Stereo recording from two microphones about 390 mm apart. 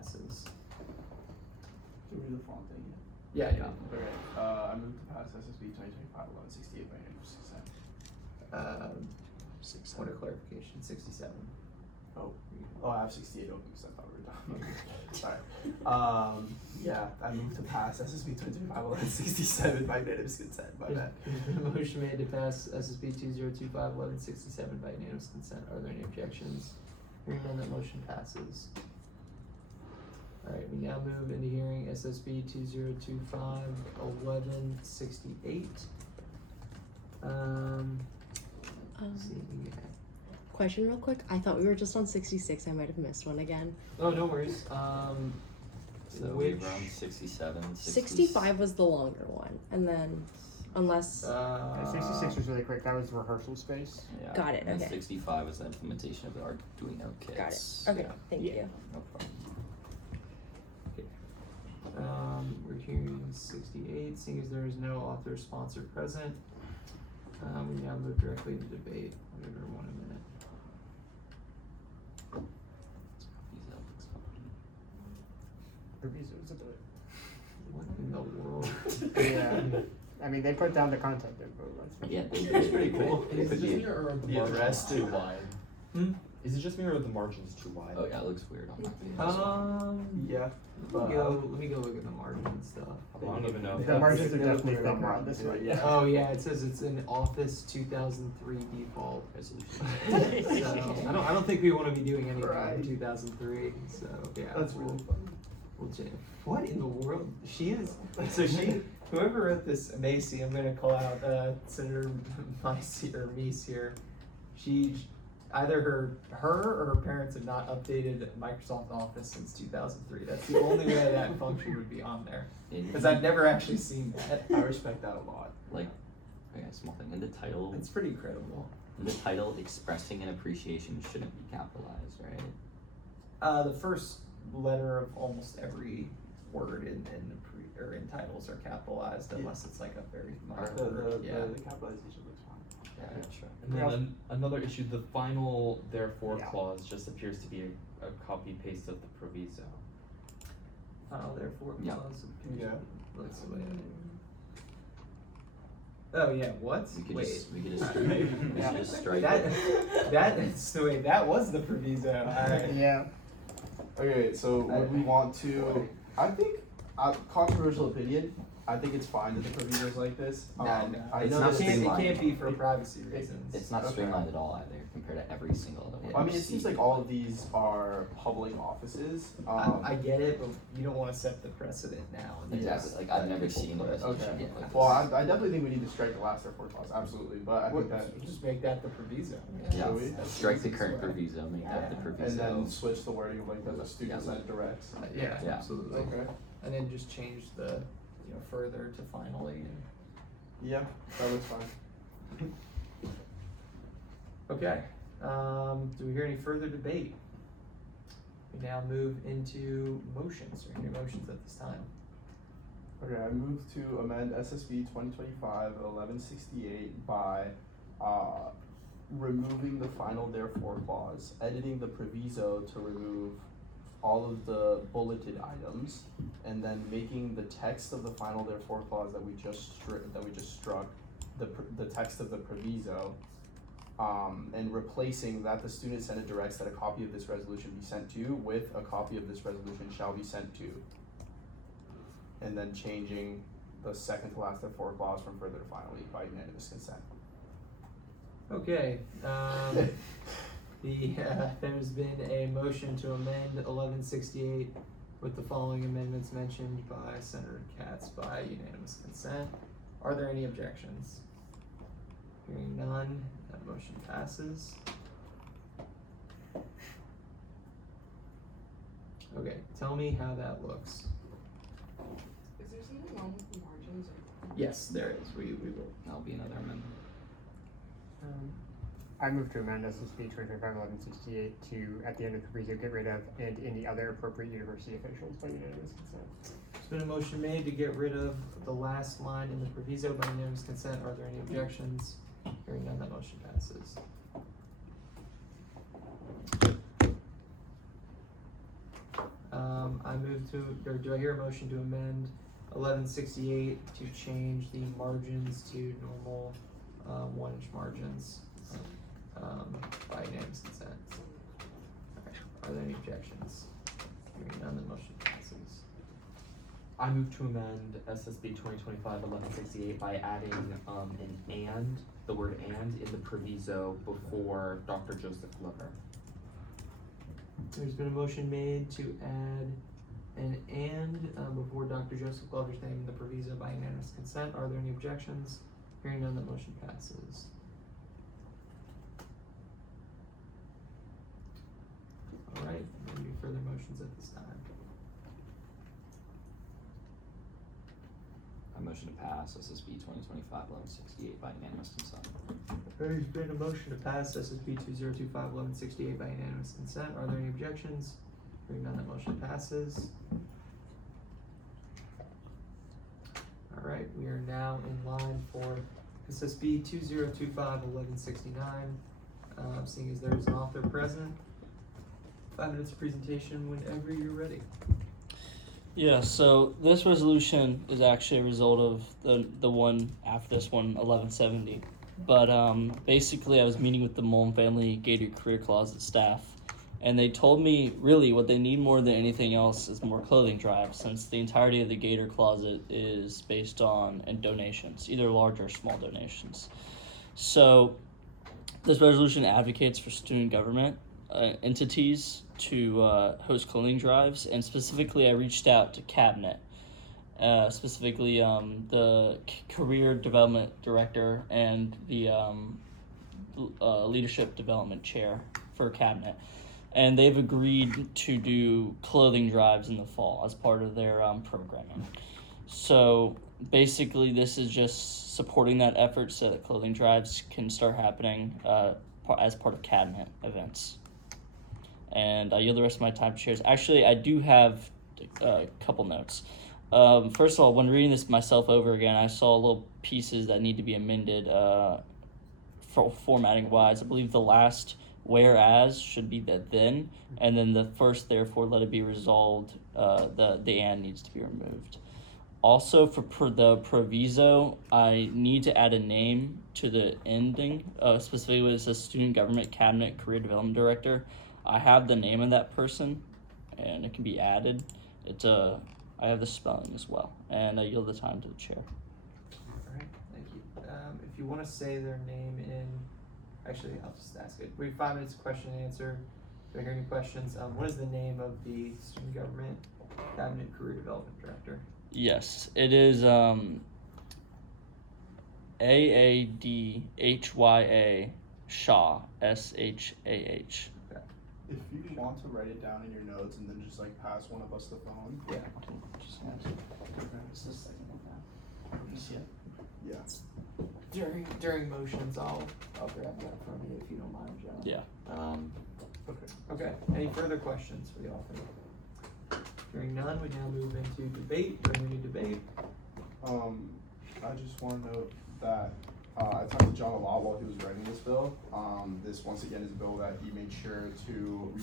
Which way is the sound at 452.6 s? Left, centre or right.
Right.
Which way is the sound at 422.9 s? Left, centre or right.
Right.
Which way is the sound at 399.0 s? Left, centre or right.
Right.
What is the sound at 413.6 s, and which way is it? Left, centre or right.
Speech, right.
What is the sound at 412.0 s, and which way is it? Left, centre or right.
Speech, right.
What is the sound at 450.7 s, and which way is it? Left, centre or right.
Speech, right.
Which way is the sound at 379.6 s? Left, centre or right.
Right.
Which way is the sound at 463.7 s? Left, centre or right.
Right.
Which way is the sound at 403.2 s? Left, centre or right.
Right.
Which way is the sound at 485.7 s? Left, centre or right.
Right.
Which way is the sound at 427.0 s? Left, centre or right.
Right.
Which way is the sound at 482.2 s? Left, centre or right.
Right.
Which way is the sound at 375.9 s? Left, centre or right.
Right.